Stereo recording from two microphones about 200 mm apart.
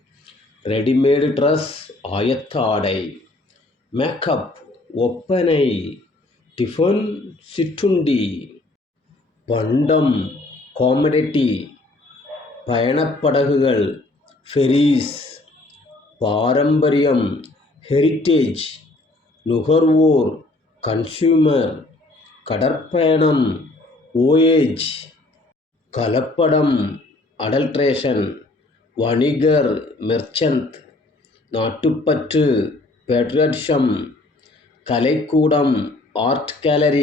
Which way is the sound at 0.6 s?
30° left (ahead or behind).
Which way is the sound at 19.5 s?
30° left (ahead or behind).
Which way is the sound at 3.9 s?
30° left (ahead or behind).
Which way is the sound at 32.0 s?
30° left (ahead or behind).